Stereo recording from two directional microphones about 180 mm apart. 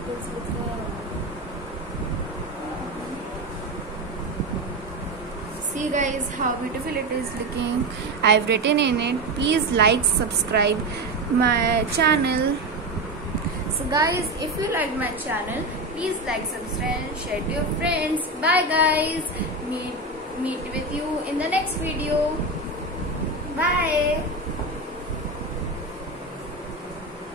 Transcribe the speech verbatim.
See guys how beautiful it is looking. I've written in it, please like, subscribe my channel. So guys, if you like my channel, please like, subscribe and share to your friends. Bye guys, meet meet with you in the next video. Bye.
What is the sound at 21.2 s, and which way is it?
A woman's voice, 10° right (ahead or behind).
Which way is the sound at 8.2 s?
75° right (ahead or behind).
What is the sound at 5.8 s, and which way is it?
A woman's voice, 40° right (ahead or behind).